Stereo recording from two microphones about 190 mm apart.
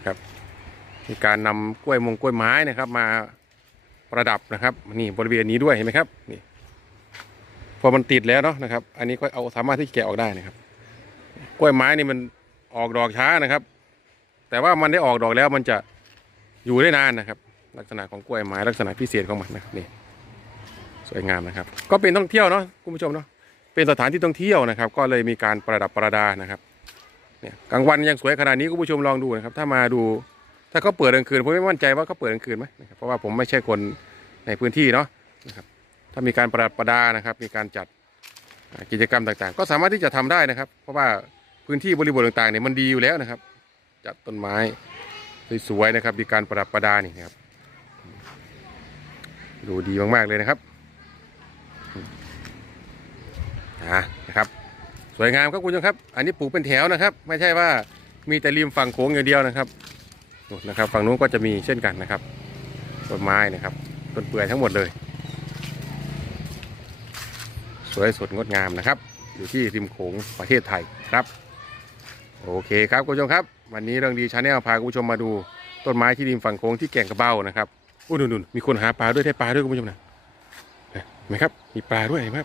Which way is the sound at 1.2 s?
10° right (ahead or behind).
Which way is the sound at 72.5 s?
15° right (ahead or behind).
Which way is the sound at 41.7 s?
20° right (ahead or behind).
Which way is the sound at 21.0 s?
10° right (ahead or behind).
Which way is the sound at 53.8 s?
15° right (ahead or behind).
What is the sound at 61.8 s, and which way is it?
Speech, 10° right (ahead or behind).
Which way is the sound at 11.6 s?
10° right (ahead or behind).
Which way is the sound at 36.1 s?
20° right (ahead or behind).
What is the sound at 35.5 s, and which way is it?
Speech, centre (ahead or behind).